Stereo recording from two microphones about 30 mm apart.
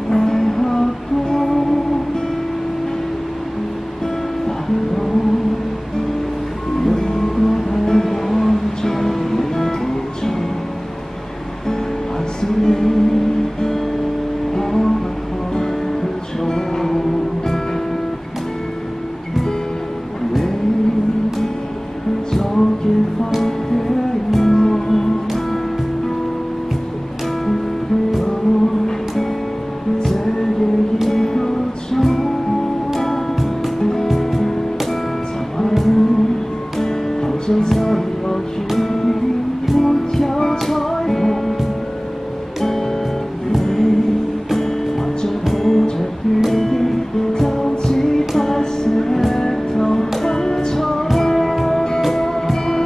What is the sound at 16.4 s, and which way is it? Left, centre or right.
Music, centre.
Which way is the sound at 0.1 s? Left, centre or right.
Centre.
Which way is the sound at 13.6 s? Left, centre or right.
Centre.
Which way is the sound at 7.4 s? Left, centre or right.
Centre.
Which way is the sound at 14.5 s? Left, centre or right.
Centre.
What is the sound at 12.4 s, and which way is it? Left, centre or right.
Music, left.